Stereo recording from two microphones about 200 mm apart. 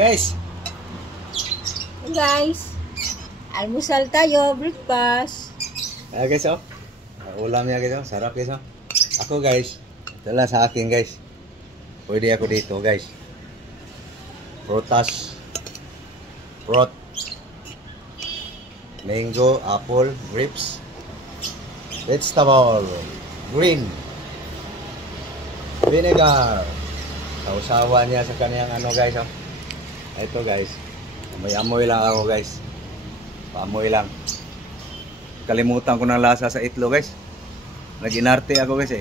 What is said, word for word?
Guys! Hey guys! Almusal tayo, breakfast. Ayan guys, oh. Ulam niya guys, oh. Sarap guys, oh. Ako guys, dala sa akin guys. Pwede ako dito guys. Prutas. Fruit. Mango, apple, grapes. Vegetable. Green. Vinegar. Sausawan niya sa kaniyang ano guys, oh. Ito guys. Amoy-amoy lang ako guys. Paamoy lang. Kalimutan ko ng lasa sa itlog guys. Nag-inarte ako guys eh.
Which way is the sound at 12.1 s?
25° right (ahead or behind).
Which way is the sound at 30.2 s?
25° right (ahead or behind).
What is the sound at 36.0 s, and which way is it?
Cutlery, 5° right (ahead or behind).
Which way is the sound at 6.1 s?
30° right (ahead or behind).